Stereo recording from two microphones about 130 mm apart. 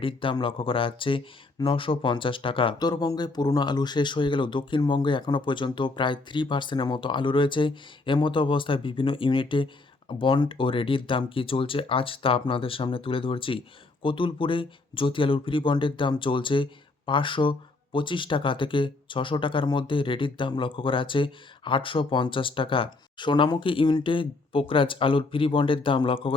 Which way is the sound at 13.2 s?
45° left (ahead or behind).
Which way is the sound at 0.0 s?
40° left (ahead or behind).